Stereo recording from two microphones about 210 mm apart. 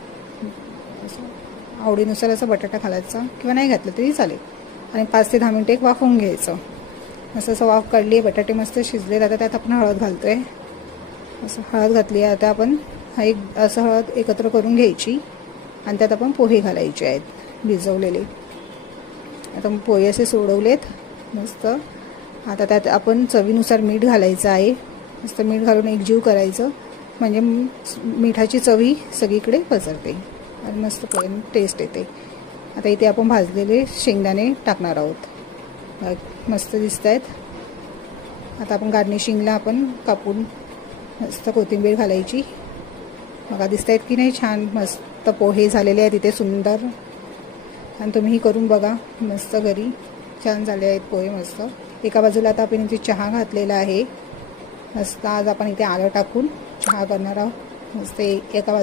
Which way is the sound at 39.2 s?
45° left (ahead or behind).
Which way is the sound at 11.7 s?
45° left (ahead or behind).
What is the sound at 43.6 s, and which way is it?
A woman's voice, 45° left (ahead or behind).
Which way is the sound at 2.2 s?
45° left (ahead or behind).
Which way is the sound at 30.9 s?
45° left (ahead or behind).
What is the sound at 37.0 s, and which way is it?
A woman's voice, 45° left (ahead or behind).